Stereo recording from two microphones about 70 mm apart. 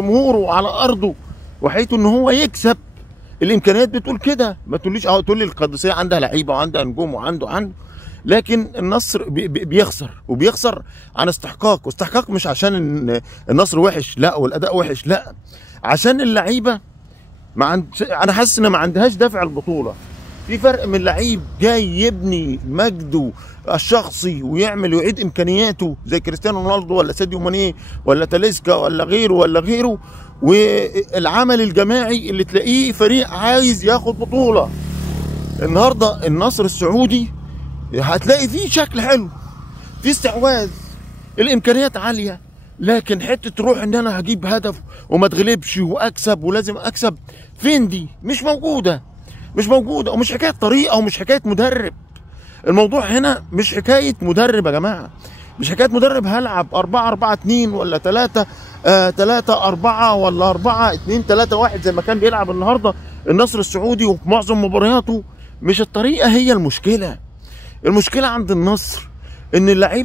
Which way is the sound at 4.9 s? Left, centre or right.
Left.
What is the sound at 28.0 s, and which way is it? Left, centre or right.
A man's voice, left.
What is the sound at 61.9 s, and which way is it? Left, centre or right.
Speech, left.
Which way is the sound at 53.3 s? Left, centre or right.
Left.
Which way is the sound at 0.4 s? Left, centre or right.
Left.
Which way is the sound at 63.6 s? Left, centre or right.
Left.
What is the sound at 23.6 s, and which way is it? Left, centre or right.
Speech, left.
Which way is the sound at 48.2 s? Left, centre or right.
Left.